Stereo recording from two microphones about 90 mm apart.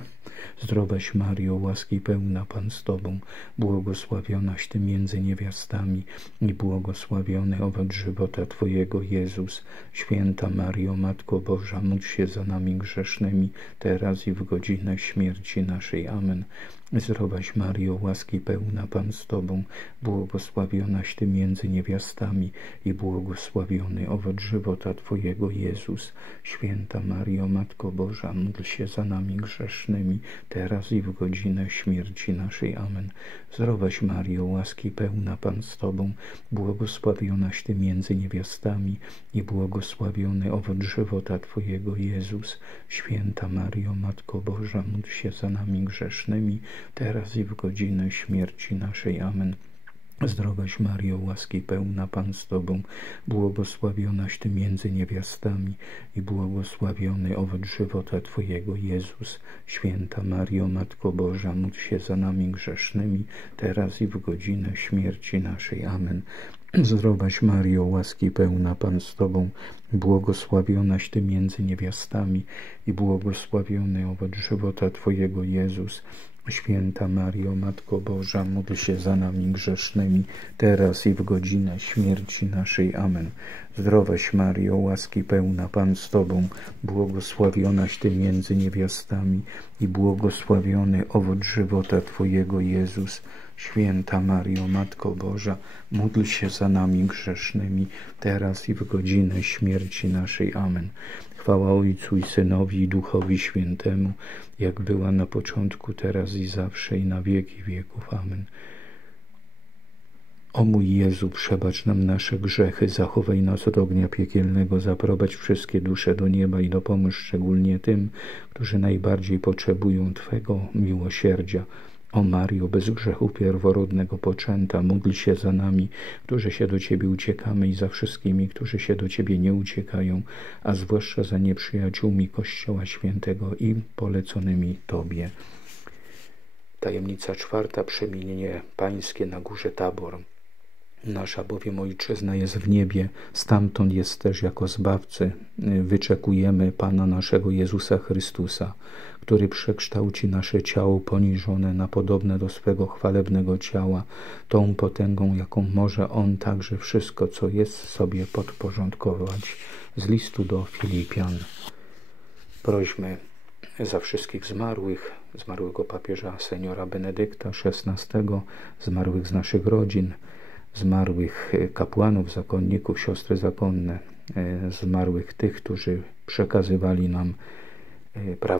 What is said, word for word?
Zdrowaś Mario, łaski pełna, Pan z Tobą, błogosławionaś Ty między niewiastami i błogosławiony owoc żywota Twojego, Jezus. Święta Mario, Matko Boża, módl się za nami grzesznymi, teraz i w godzinę śmierci naszej. Amen. Zdrowaś Mario, łaski pełna, Pan z Tobą, błogosławionaś Ty między niewiastami i błogosławiony owoc żywota Twojego, Jezus. Święta Mario, Matko Boża, módl się za nami grzesznymi, teraz i w godzinę śmierci naszej. Amen. Zdrowaś Mario, łaski pełna, Pan z Tobą, błogosławionaś Ty między niewiastami i błogosławiony owoc żywota Twojego, Jezus. Święta Mario, Matko Boża, módl się za nami grzesznymi, teraz i w godzinę śmierci naszej. Amen. Zdrowaś Mario, łaski pełna, Pan z Tobą, błogosławionaś Ty między niewiastami i błogosławiony owoc żywota Twojego, Jezus. Święta Mario, Matko Boża, módl się za nami grzesznymi, teraz i w godzinę śmierci naszej. Amen. Zdrowaś Mario, łaski pełna, Pan z Tobą, błogosławionaś Ty między niewiastami i błogosławiony owoc żywota Twojego, Jezus. Święta Mario, Matko Boża, módl się za nami grzesznymi, teraz i w godzinę śmierci naszej. Amen. Zdrowaś Mario, łaski pełna, Pan z Tobą, błogosławionaś Ty między niewiastami i błogosławiony owoc żywota Twojego, Jezus. Święta Mario, Matko Boża, módl się za nami grzesznymi, teraz i w godzinę śmierci naszej. Amen. Chwała Ojcu i Synowi i Duchowi Świętemu, jak była na początku, teraz i zawsze, i na wieki wieków. Amen. O mój Jezu, przebacz nam nasze grzechy, zachowaj nas od ognia piekielnego, zaprowadź wszystkie dusze do nieba i dopomóż szczególnie tym, którzy najbardziej potrzebują Twego miłosierdzia. O Mario, bez grzechu pierworodnego poczęta, módl się za nami, którzy się do Ciebie uciekamy, i za wszystkimi, którzy się do Ciebie nie uciekają, a zwłaszcza za nieprzyjaciółmi Kościoła Świętego i poleconymi Tobie. Tajemnica czwarta. Przemienienie Pańskie na górze Tabor. Nasza bowiem Ojczyzna jest w niebie, stamtąd jest też jako Zbawcy. Wyczekujemy Pana naszego Jezusa Chrystusa, który przekształci nasze ciało poniżone na podobne do swego chwalebnego ciała, tą potęgą, jaką może On także wszystko, co jest, sobie podporządkować. Z listu do Filipian. Prośmy za wszystkich zmarłych, zmarłego papieża seniora Benedykta szesnastego, zmarłych z naszych rodzin, zmarłych kapłanów, zakonników, siostry zakonne, zmarłych tych, którzy przekazywali nam prawdę.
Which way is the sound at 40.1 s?
15° right (ahead or behind).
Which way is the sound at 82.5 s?
30° right (ahead or behind).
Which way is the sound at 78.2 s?
60° right (ahead or behind).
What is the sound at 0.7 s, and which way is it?
Speech, 15° right (ahead or behind).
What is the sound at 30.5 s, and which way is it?
Speech, 20° right (ahead or behind).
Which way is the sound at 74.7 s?
25° right (ahead or behind).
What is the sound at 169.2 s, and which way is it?
Speech, 15° right (ahead or behind).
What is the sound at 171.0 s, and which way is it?
Speech, 20° right (ahead or behind).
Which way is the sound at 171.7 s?
25° left (ahead or behind).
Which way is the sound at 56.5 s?
20° right (ahead or behind).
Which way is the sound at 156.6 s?
10° right (ahead or behind).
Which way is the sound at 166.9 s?
20° right (ahead or behind).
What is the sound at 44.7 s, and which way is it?
Speech, 15° right (ahead or behind).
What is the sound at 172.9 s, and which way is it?
Speech, 15° right (ahead or behind).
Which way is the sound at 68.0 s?
40° right (ahead or behind).